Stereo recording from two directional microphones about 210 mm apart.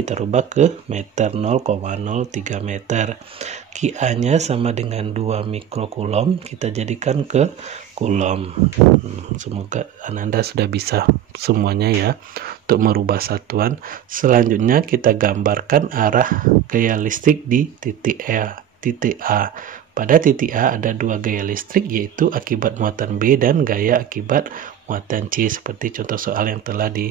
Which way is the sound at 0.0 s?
35° right (ahead or behind).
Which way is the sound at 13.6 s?
40° right (ahead or behind).